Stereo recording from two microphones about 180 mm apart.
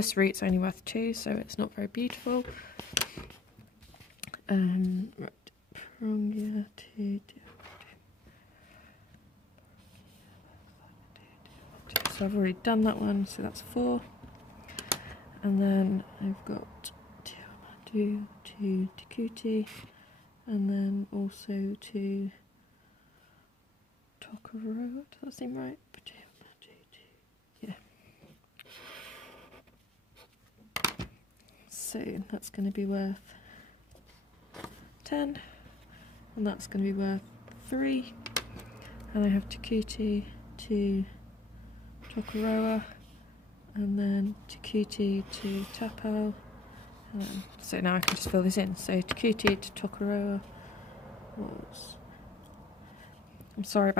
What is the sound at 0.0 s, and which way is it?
Speech, 55° left (ahead or behind).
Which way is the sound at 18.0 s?
45° left (ahead or behind).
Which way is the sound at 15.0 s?
50° left (ahead or behind).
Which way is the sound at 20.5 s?
45° left (ahead or behind).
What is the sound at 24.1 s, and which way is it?
Whispering, 45° left (ahead or behind).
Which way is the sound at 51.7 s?
40° left (ahead or behind).